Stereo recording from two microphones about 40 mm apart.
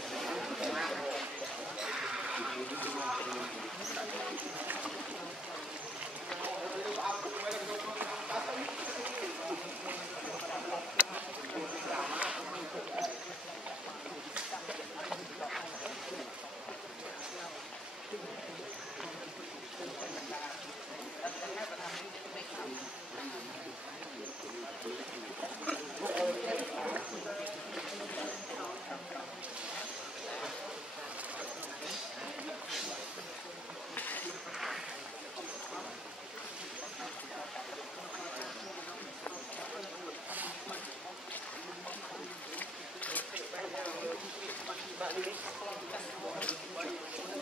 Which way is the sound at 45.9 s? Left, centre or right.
Left.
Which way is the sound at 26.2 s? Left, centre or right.
Centre.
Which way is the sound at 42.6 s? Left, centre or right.
Left.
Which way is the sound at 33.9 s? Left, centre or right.
Left.